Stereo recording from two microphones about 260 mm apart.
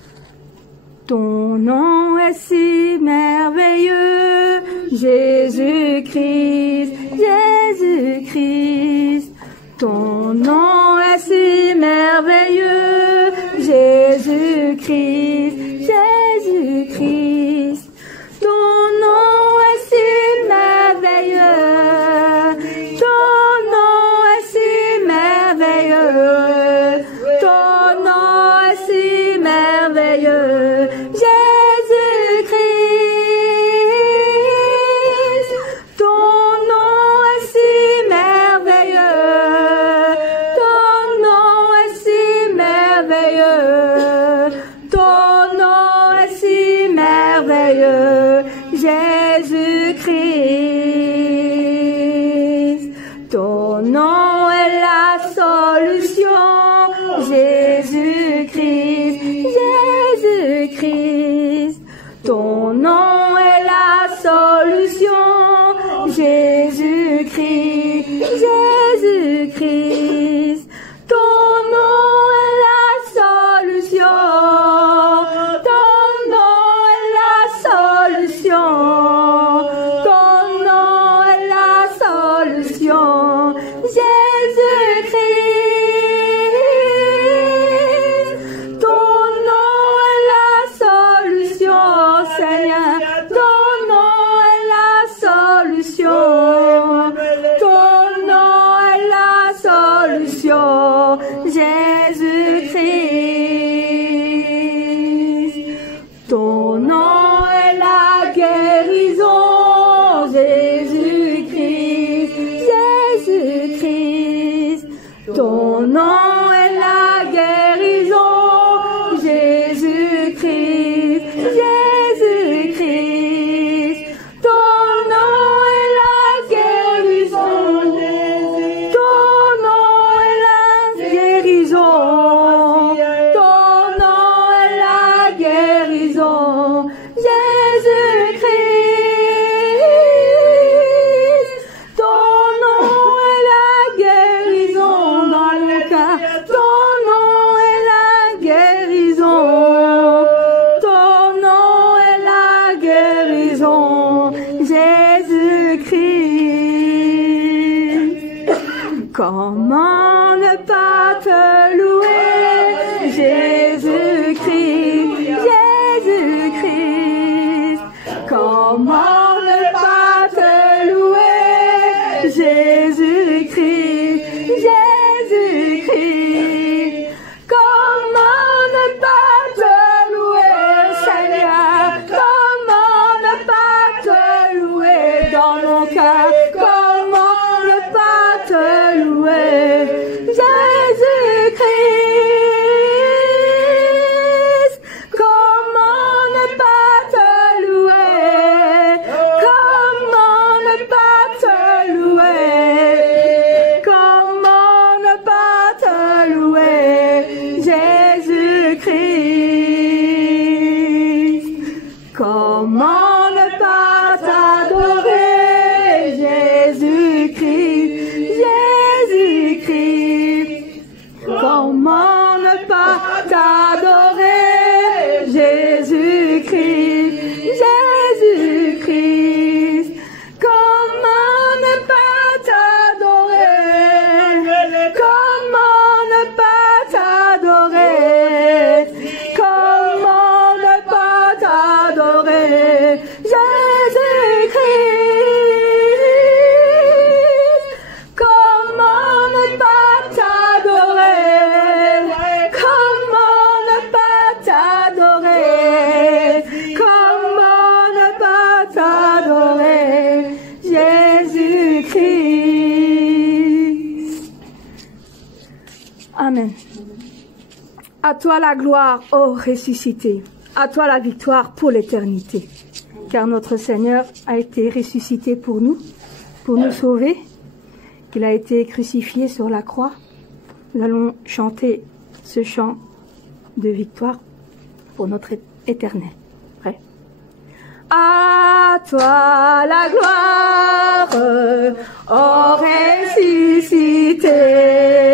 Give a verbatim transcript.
Ton nom est si merveilleux, Jésus-Christ, Jésus-Christ. Ton nom est si merveilleux, Jésus-Christ, Jésus-Christ. Ton nom est si merveilleux, ton nom est si merveilleux, ton nom est si merveilleux, Jésus-Christ. Ton nom est si merveilleux, ton nom est si merveilleux, ton nom est si merveilleux, Jésus-Christ. Ton nom est la solution, Jésus-Christ, Jésus-Christ. Ton nom est la solution, Jésus-Christ, Jésus-Christ. Ton nom est la solution, ton nom est la solution, ton nom est la solution, Jésus-Christ. Ton nom est la solution, Seigneur, ton nom est la solution, ton nom est la solution, Jésus-Christ. Ton nom est la guérison, Jésus-Christ, Jésus-Christ. Ton nom est la guérison, Jésus-Christ, Jésus-Christ. Ton nom est la guérison, ton nom est la guérison, ton nom est la guérison, Jésus-Christ. Ton nom est la guérison dans le cœur, ton nom est la guérison, ton nom est la guérison, Jésus-Christ. Comment ne pas te louer, Jésus-Christ, Jésus-Christ. Comment ne pas te louer, Jésus-Christ, Jésus-Christ. Comment ne pas te louer, Seigneur, comment ne pas te louer dans mon cœur, comment ne pas te louer, Jésus-Christ. Comment ne pas te louer, comment ne pas te louer, comment ne pas te louer, Jésus-Christ. Comment ne pas t'adorer, Jésus-Christ, Jésus-Christ. Comment ne pas t'adorer, Jésus-Christ, Jésus-Christ. Comment ne pas t'adorer, comment ne pas t'adorer, comment ne pas t'adorer, Jésus-Christ. Comment ne pas t'adorer, comment ne pas t'adorer, comment ne pas t'adorer, Jésus-Christ. Amen. À toi la gloire, ô ressuscité. À toi la victoire pour l'éternité. Car notre Seigneur a été ressuscité pour nous, pour nous sauver. Qu'il a été crucifié sur la croix. Nous allons chanter ce chant de victoire pour notre éternel. Prêt? À toi la gloire, ô ressuscité.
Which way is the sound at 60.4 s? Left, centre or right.
Left.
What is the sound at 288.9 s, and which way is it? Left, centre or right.
Female singing, left.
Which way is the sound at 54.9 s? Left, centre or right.
Left.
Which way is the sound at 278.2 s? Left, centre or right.
Left.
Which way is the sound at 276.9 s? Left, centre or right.
Left.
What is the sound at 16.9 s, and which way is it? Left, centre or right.
Music, left.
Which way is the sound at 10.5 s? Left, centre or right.
Left.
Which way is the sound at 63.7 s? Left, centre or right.
Left.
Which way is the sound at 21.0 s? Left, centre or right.
Left.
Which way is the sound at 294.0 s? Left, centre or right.
Left.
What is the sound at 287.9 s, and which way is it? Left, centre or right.
Female singing, left.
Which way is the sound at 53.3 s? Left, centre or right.
Left.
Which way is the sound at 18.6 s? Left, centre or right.
Left.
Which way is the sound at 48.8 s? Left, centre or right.
Left.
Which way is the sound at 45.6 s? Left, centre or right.
Left.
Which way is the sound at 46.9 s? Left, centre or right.
Left.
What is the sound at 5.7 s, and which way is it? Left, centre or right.
Music, left.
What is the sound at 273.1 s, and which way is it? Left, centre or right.
Female singing, left.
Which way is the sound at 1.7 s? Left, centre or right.
Left.